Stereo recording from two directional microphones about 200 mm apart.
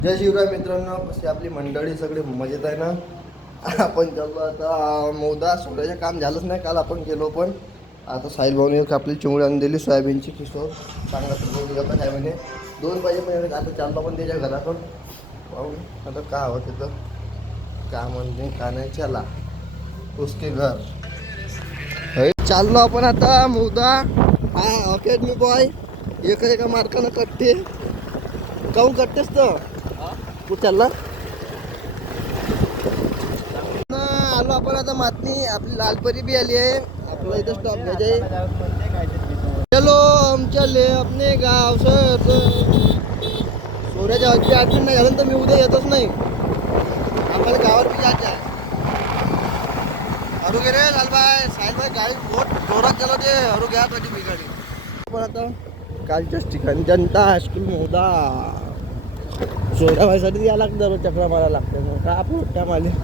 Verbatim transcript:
जय शिवराय मित्रांनो, कशी आपली मंडळी सगळी मजेत आहे ना. आपण चाललो आता मोदा. सोड्याचं काम झालंच नाही, काल आपण गेलो. पण आता साहिल भाऊने आपली चिंगडी आणून दिली सोयाबीनची किशोर. चांगला तुझं काय म्हणे दोन पाहिजे पण आता चाललो पण त्याच्या घरातून पाहून आता काय हवं तिथं काय म्हणते काय नाही. चला उसके घर चाललो आपण आता मोदा. हा अकॅडमी बॉय एका एका मार्कानं कट्टे काहून कट्टेस तर तू चालला ना. आलो आपण आता मातनी. आपली लालपरी बी आली आहे. आपला इथं स्टॉप घ्यायचे. चलो हम चले अपने गाव. सर सोऱ्याच्या हजची आठवण नाही झालं तर मी उद्या येतच नाही. आम्हाला गावावर बी जायचं आहे. अरू गे रे लालबाई साहेबबाई गाडी बहुत जोरात चालवते. अरू घ्या तुझी मी गाडी. पण आता कालच्याच ठिकाणी जनता हायस्कूल मोदा. सोडावायसाठी यायला लागतं चक्रा मारायला लागतं. मग का आपण त्या माले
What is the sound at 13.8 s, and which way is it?
A man's voice, 10° left (ahead or behind).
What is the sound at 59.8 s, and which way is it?
Speech, 30° right (ahead or behind).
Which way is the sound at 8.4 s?
35° left (ahead or behind).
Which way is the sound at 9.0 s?
Centre (ahead or behind).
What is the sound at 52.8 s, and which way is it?
Speech, 45° right (ahead or behind).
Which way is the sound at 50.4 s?
45° right (ahead or behind).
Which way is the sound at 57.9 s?
45° right (ahead or behind).